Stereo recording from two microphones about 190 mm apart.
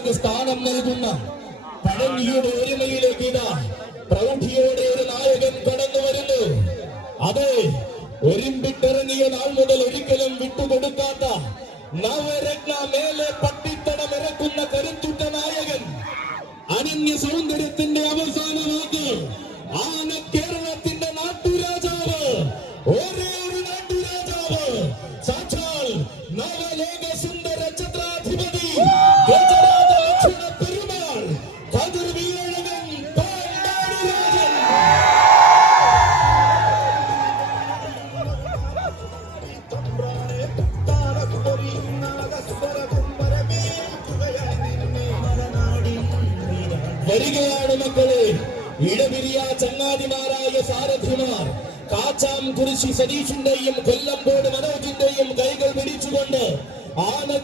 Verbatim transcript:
സ്ഥാനം നൽകുന്ന പഴനിയുടെ ഒരുമയിലേക്ക് ഇതാ പ്രൗഢിയോടെ ഒരു നായകൻ കടന്നു വരുന്നു. അതെ, ഒരുമ്പിട്ടിറങ്ങിയ നാൾ മുതൽ ഒരിക്കലും വിട്ടുകൊടുക്കാത്ത നവരത്ന മേലെ പട്ടിത്തടം ഇറക്കുന്ന കരുത്തുറ്റ നായകൻ, അനന്യ സൗന്ദര്യത്തിന്റെ അവസാന വാക്ക്, ആന കേരളത്തിന്റെ നാട്ടുരാജാവ്, ഒരേ ഒരു നാട്ടുരാജാവ്, സാക്ഷാൽ നവലോക സുന്ദര ഛത്രാധിപതി ഗജരാജ ലക്ഷ്മണ പെരുമാൾ കതിർവിയഴകൻ പാണ്ടാടിരാജൻ. വരികയാണ് മക്കളെ, ഇടവിരിയ ചങ്ങാതിമാരായ സാരഥിമാർ, കാച്ചാം കുരിശി സതീഷിന്റെയും കൊല്ലംകോട് മനോജിന്റെയും കൈകൾ പിടിച്ചുകൊണ്ട് ആന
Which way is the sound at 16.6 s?
30° left (ahead or behind).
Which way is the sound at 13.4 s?
30° left (ahead or behind).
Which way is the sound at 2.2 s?
30° left (ahead or behind).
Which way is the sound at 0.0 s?
30° left (ahead or behind).